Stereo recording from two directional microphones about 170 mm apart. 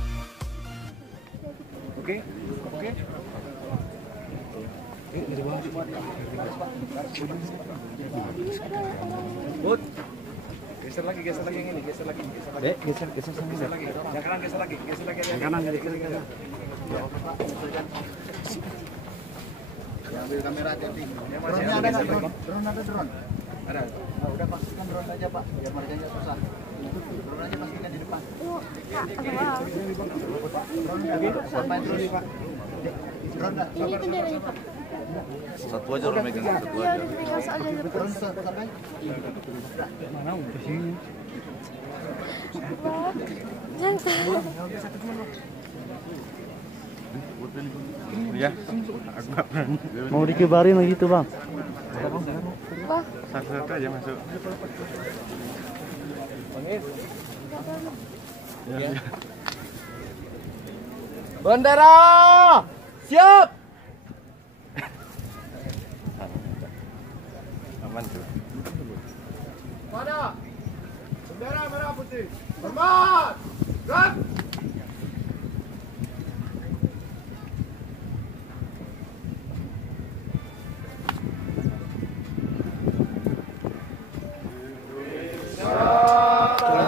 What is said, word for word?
Oke, oke. Bud. Geser lagi, geser lagi yang ini, geser lagi, geser lagi. Geser, geser, geser lagi. Yang kanan geser lagi, geser lagi. Yang kanan geser lagi. Ya. Yang ambil kamera hati-hati. Drone ada nggak? Drone ada drone. Ada. Nah, udah pastikan drone aja Pak, biar marganya susah. Drone aja pastikan di depan. Drone nggak? Sampai drone Pak. Drone nggak? Ini kendaranya Pak. Satu aja lo megang, satu aja. Drone sampai. Mana udah sini? Jangan. Ya, mau dikebarin lagi tuh Bang. Satu-satu aja masuk. Ya. Bendera siap. Aman tuh. Mana? Bendera merah putih. Hormat. Gerak.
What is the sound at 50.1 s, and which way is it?
Speech, 15° left (ahead or behind).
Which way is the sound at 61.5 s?
25° right (ahead or behind).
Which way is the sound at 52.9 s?
20° left (ahead or behind).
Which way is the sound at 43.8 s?
30° left (ahead or behind).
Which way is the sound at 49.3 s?
5° right (ahead or behind).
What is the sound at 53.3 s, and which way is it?
Speech, 5° right (ahead or behind).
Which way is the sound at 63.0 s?
30° right (ahead or behind).